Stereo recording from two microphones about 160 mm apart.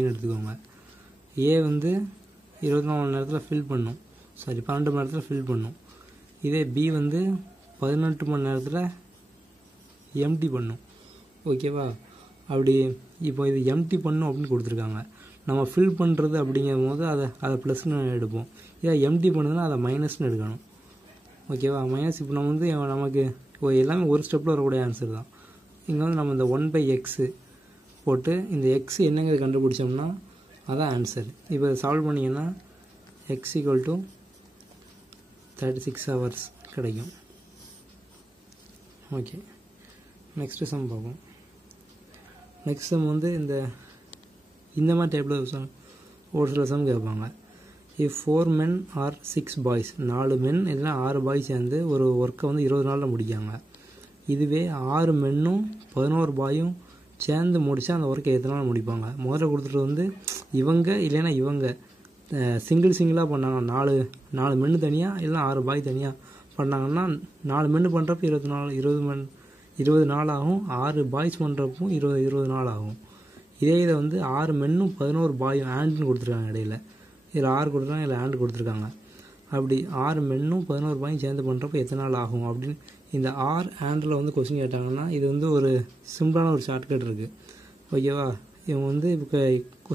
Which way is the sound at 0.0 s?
15° right (ahead or behind).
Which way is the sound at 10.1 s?
15° right (ahead or behind).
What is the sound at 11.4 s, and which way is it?
Speech, 40° right (ahead or behind).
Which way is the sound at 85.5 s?
20° right (ahead or behind).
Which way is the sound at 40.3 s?
10° right (ahead or behind).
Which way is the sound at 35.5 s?
10° right (ahead or behind).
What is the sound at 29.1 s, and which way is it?
Speech, 35° right (ahead or behind).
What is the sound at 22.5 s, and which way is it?
Speech, 10° right (ahead or behind).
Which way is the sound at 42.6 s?
15° right (ahead or behind).